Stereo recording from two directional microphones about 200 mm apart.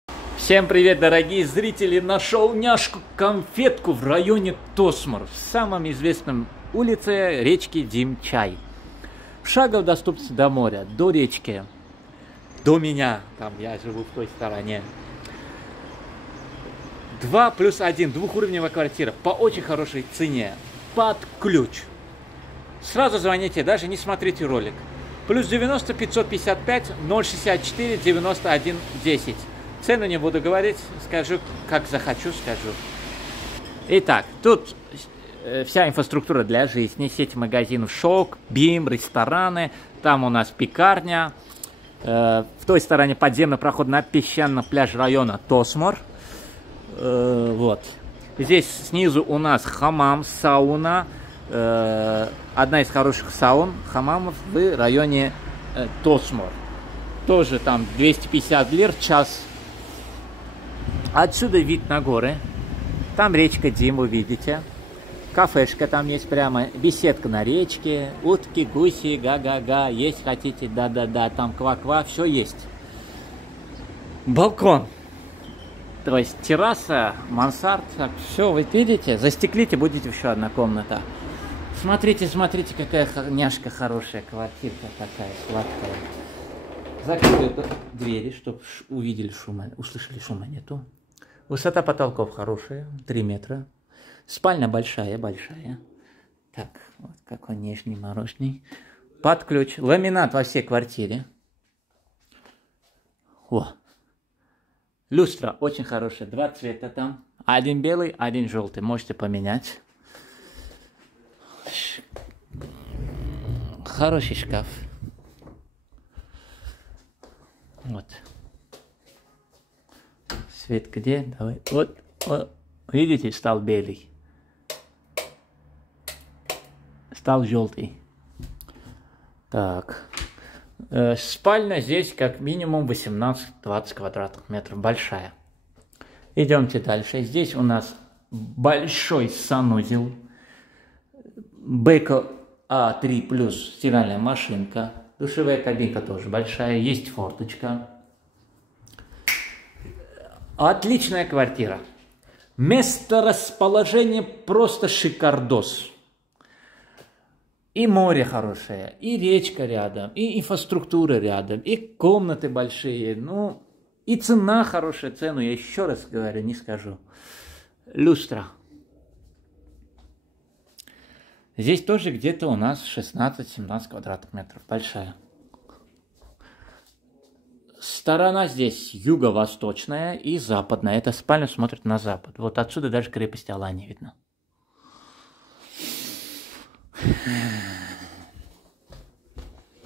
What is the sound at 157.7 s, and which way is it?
Speech, 10° right (ahead or behind).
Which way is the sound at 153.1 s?
30° right (ahead or behind).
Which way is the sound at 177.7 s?
20° right (ahead or behind).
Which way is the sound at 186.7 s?
40° right (ahead or behind).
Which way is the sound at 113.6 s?
15° right (ahead or behind).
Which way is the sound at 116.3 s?
25° right (ahead or behind).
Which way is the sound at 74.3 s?
Centre (ahead or behind).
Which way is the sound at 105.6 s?
20° right (ahead or behind).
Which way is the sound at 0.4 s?
5° left (ahead or behind).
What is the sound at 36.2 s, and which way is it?
Speech, 10° right (ahead or behind).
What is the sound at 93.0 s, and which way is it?
Speech, 20° right (ahead or behind).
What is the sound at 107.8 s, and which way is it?
Speech, 15° right (ahead or behind).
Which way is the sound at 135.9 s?
Centre (ahead or behind).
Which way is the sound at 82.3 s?
20° right (ahead or behind).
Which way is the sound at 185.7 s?
55° right (ahead or behind).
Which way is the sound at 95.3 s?
5° right (ahead or behind).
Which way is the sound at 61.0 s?
15° right (ahead or behind).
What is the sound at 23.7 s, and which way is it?
Speech, centre (ahead or behind).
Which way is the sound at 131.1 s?
Centre (ahead or behind).